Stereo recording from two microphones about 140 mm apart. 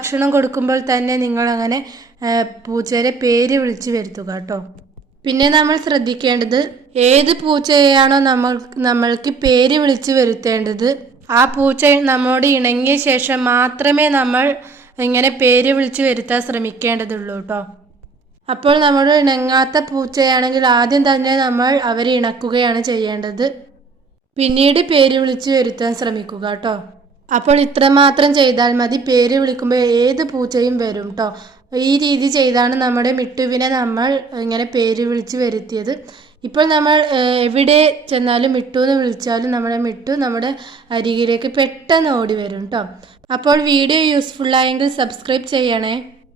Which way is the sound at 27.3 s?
55° right (ahead or behind).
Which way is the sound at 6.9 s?
50° right (ahead or behind).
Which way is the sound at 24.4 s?
45° right (ahead or behind).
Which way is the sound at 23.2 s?
30° right (ahead or behind).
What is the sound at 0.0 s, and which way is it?
Speech, 20° right (ahead or behind).